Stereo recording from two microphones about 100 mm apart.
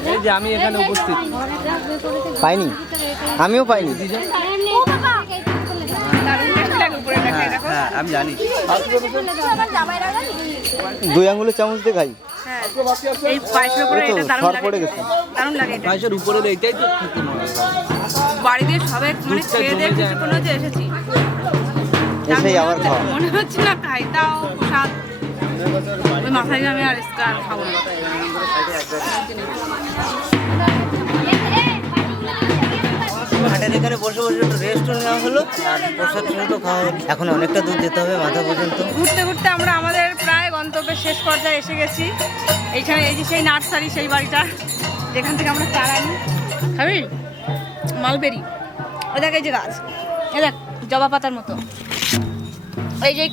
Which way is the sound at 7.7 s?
10° left (ahead or behind).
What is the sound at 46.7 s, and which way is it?
Speech, 5° right (ahead or behind).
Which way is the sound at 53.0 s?
5° right (ahead or behind).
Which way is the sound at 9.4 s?
20° right (ahead or behind).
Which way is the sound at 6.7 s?
15° right (ahead or behind).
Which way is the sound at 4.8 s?
20° right (ahead or behind).